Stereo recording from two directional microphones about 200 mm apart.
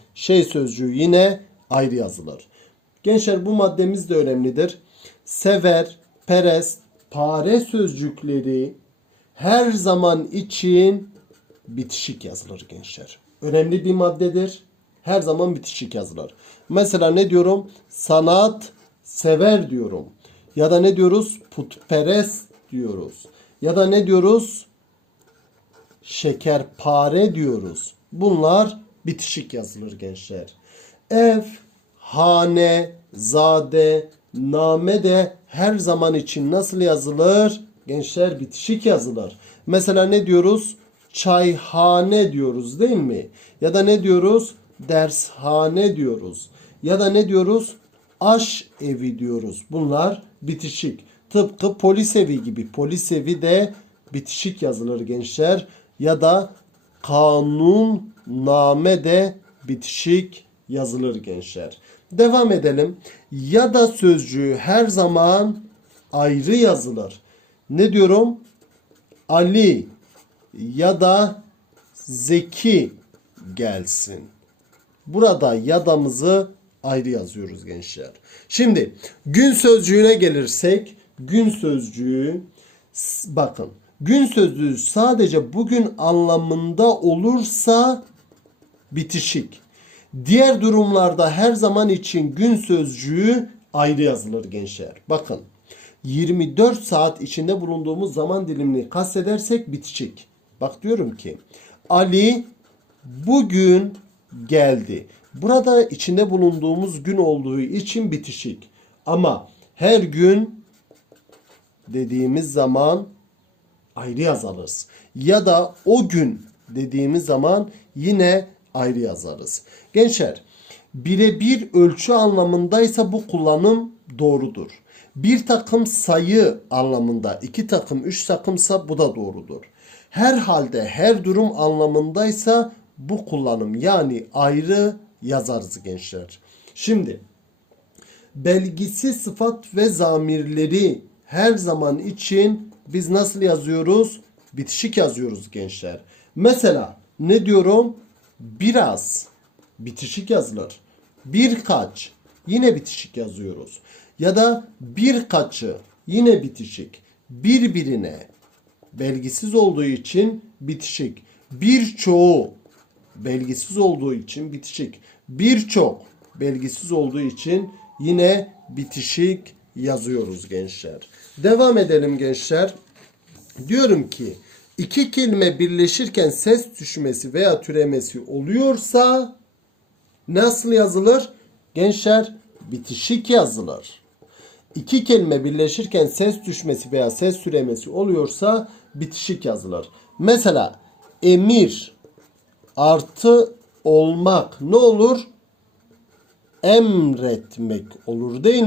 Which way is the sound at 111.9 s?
40° left (ahead or behind).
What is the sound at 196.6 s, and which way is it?
Speech, 30° left (ahead or behind).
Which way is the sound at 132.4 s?
40° left (ahead or behind).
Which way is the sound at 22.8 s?
25° left (ahead or behind).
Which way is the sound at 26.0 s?
30° left (ahead or behind).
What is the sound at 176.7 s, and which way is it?
Speech, 50° left (ahead or behind).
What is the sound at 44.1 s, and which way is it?
Speech, 30° left (ahead or behind).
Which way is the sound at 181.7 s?
30° left (ahead or behind).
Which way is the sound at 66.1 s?
45° left (ahead or behind).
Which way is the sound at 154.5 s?
40° left (ahead or behind).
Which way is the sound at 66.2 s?
45° left (ahead or behind).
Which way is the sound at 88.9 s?
35° left (ahead or behind).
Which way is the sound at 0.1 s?
30° left (ahead or behind).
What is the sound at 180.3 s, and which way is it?
Speech, 50° left (ahead or behind).